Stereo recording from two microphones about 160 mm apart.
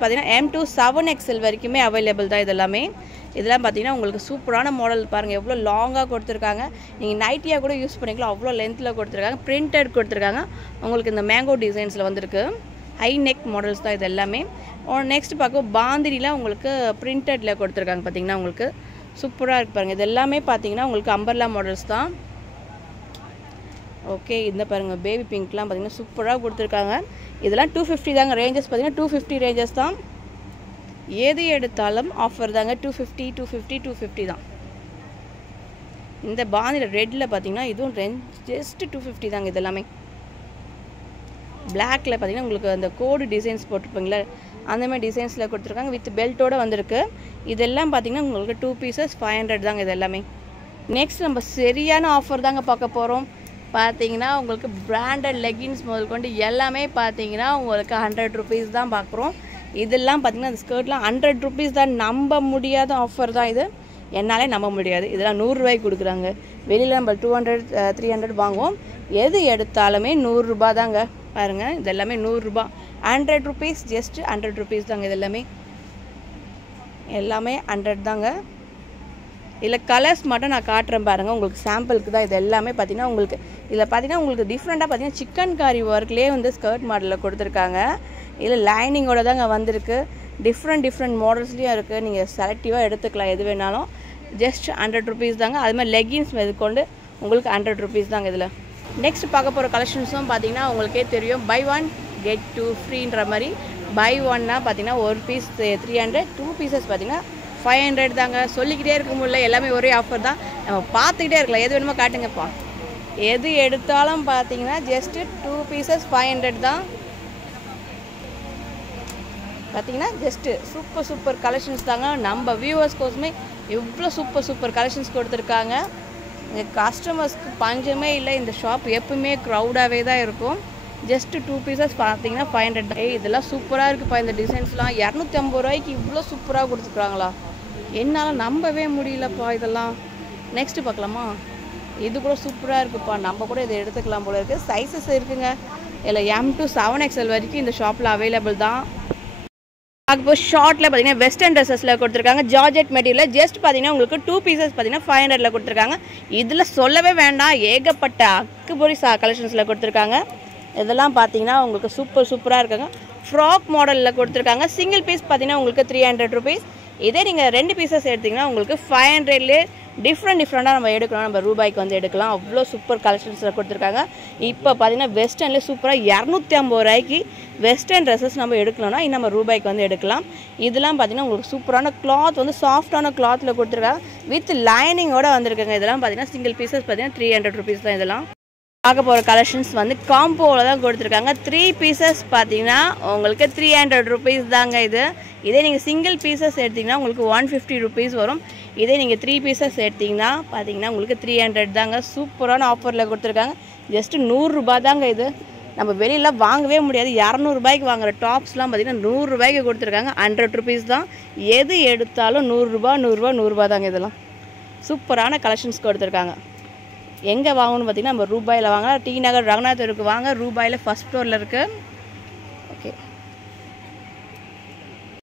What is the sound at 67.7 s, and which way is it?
Speech, 15° right (ahead or behind).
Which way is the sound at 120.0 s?
5° left (ahead or behind).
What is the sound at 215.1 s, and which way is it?
Speech, 15° right (ahead or behind).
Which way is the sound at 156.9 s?
5° right (ahead or behind).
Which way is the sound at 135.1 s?
Centre (ahead or behind).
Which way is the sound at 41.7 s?
Centre (ahead or behind).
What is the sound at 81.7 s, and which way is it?
Speech, 15° right (ahead or behind).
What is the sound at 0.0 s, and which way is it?
Speech, 5° left (ahead or behind).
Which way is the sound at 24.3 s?
Centre (ahead or behind).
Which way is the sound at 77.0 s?
Centre (ahead or behind).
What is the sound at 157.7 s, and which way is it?
Speech, 5° right (ahead or behind).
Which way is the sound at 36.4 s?
Centre (ahead or behind).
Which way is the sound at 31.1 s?
Centre (ahead or behind).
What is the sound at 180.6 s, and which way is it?
Speech, 20° right (ahead or behind).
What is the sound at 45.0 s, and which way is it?
A woman's voice, 5° right (ahead or behind).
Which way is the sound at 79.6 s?
5° right (ahead or behind).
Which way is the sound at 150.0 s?
5° right (ahead or behind).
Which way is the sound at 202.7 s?
5° right (ahead or behind).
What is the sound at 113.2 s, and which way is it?
Speech, centre (ahead or behind).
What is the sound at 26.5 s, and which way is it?
A woman's voice, 10° right (ahead or behind).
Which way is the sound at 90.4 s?
10° right (ahead or behind).